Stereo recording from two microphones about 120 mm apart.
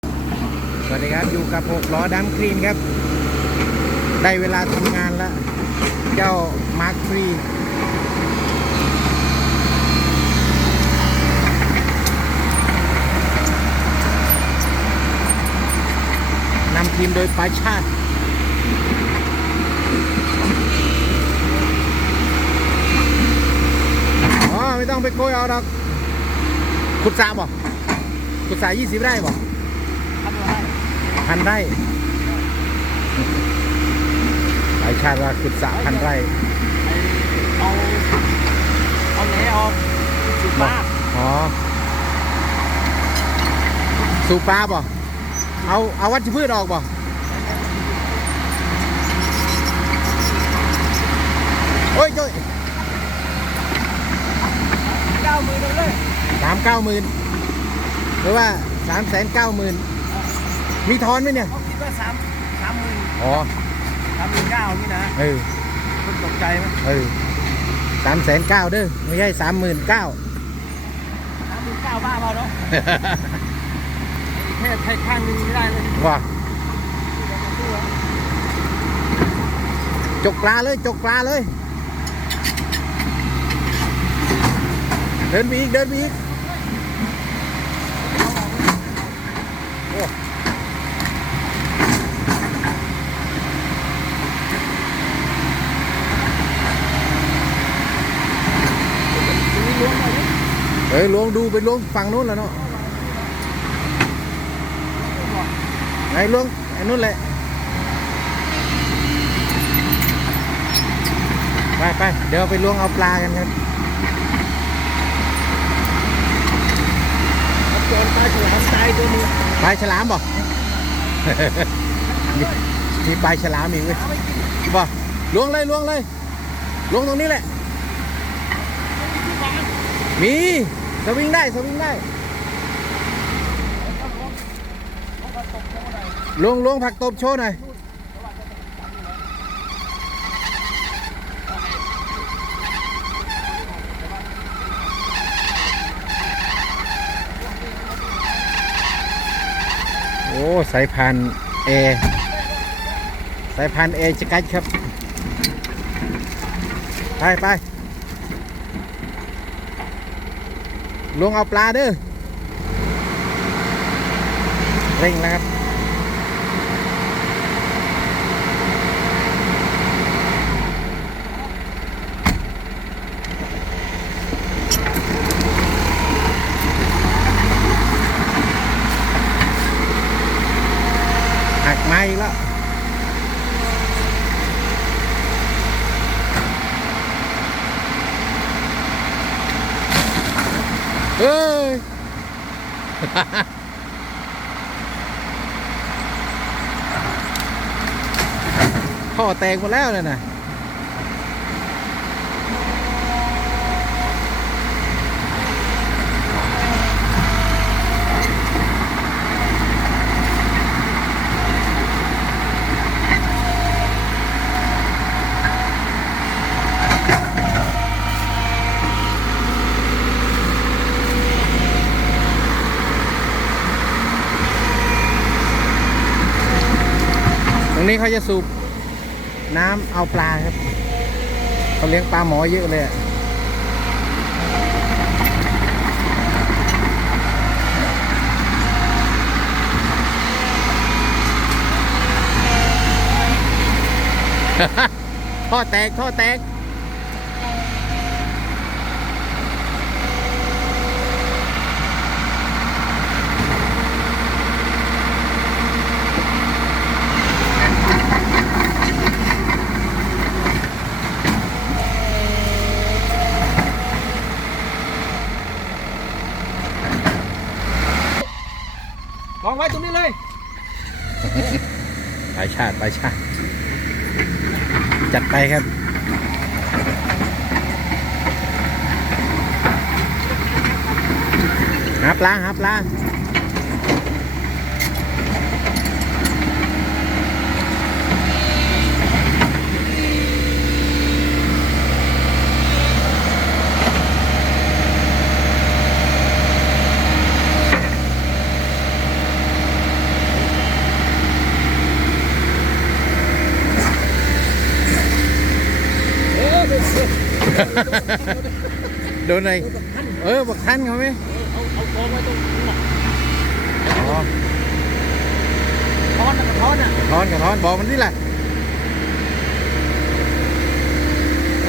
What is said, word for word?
สวัสดีครับอยู่กับหกล้อดำคลีนครับได้เวลาทำงานแล้วเจ้ามาร์คทรีนำทีมโดยปาชาติอ๋อไม่ต้องไปโกยเอาดอกขุดสระบ่ขุดสระยี่สิบไร่บ่พันไร่หลายชาติว่าขุดสระพันไร่เอาเอาไหนเอาสูบปลาอ๋อสูบปลาบ่เอาเอาวัชพืชออกบ่โอ้ยจ้อยเก้าหมื่นเลยสามเก้าหมื่นหรือว่าสามแสนเก้าหมื่นมีทอนไหมเนี่ยเขาคิดว่าสามสามหมื่นอ๋อสามหมื่นเก้านี่นะเออคนตกใจไหมเออสามแสนเก้าเด้อไม่ใช่สามหมื่นเก้าสามหมื่นเก้าบ้าเปล่าเนาะแค่ใช้ข้างนึงไม่ได้เลยว้าจกปลาเลยจกปลาเลยเดินไปอีกเดินไปอีกโอ้เฮ้ยลวงดูไปลวงฝั่งนู้นแล้วเนาะไอ้ลวงไอ้นู้นแหละไปไปเดี๋ยวไปลวงเอาปลากันครับปลาฉลามตายตัวนี้ปลาฉลามบ่มีปลาฉลามอีกเว้ยบ่ลวงเลยลวงเลยลวงตรงนี้แหละมีสวิงได้สวิงได้ลวงลวงผักตบโชว์หน่อยโอ้สายพานเอสายพานเอจะกัดครับไปไปลงเอาปลาเด้อเร่งแล้วครับ หักไม้แล้วเอ้ยท่อแตกหมดแล้วเนี่ยนะตรงนี้เขาจะสูบน้ำเอาปลาครับเขาเลี้ยงปลาหมอเยอะเลยท่อแตกท่อแตกวางไว้ตรงนี้เลยไปชาติไปชาติจัดไปครับหาปลาหาปลาโดนอะไรเออบักทันเขาไหมเอาเอากองไว้ตรงนี้อ๋อท้อนนะท้อนนะท้อนกับท้อนบอกมันนี่แหละ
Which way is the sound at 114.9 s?
5° left (ahead or behind).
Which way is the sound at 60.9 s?
20° left (ahead or behind).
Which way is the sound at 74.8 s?
20° left (ahead or behind).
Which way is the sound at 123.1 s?
20° left (ahead or behind).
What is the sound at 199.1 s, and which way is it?
Speech, 5° right (ahead or behind).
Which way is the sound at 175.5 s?
15° right (ahead or behind).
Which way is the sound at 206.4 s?
10° right (ahead or behind).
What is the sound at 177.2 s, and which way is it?
Vehicle, 5° left (ahead or behind).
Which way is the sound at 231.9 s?
30° left (ahead or behind).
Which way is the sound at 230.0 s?
25° left (ahead or behind).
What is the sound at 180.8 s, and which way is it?
Vehicle, 5° right (ahead or behind).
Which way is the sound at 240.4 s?
Centre (ahead or behind).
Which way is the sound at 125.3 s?
15° left (ahead or behind).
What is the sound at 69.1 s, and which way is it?
Speech, 15° left (ahead or behind).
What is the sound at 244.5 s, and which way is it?
Speech, 10° left (ahead or behind).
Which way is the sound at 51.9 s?
20° left (ahead or behind).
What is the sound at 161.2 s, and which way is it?
Speech, 30° left (ahead or behind).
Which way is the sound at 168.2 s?
25° right (ahead or behind).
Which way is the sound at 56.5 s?
15° left (ahead or behind).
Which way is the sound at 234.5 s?
10° right (ahead or behind).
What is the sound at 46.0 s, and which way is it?
Speech, 20° left (ahead or behind).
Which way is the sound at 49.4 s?
Centre (ahead or behind).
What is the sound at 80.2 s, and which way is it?
Speech, 25° left (ahead or behind).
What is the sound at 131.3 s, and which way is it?
Speech, 20° left (ahead or behind).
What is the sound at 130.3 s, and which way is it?
Speech, centre (ahead or behind).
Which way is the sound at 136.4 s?
25° left (ahead or behind).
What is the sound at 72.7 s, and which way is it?
Speech, 5° left (ahead or behind).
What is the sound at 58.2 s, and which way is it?
Speech, 35° left (ahead or behind).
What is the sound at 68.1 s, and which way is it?
Speech, 30° left (ahead or behind).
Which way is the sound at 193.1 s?
5° right (ahead or behind).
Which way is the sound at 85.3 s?
15° left (ahead or behind).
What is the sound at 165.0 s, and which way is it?
Speech, 15° left (ahead or behind).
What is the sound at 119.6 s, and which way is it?
Speech, centre (ahead or behind).